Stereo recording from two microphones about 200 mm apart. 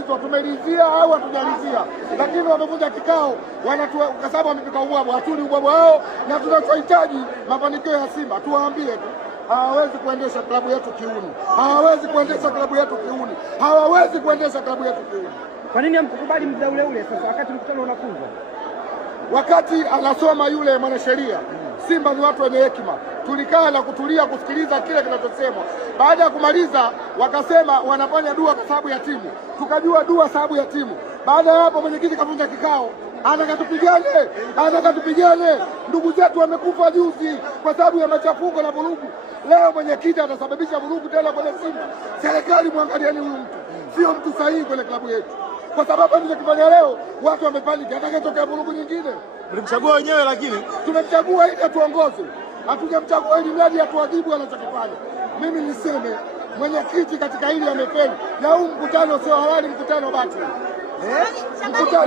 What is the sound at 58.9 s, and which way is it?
Speech, 25° right (ahead or behind).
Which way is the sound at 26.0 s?
35° right (ahead or behind).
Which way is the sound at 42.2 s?
40° right (ahead or behind).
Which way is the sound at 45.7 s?
30° right (ahead or behind).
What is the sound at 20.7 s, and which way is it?
A man's voice, 40° right (ahead or behind).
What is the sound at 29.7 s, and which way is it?
Speech, 15° right (ahead or behind).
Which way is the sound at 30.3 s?
25° right (ahead or behind).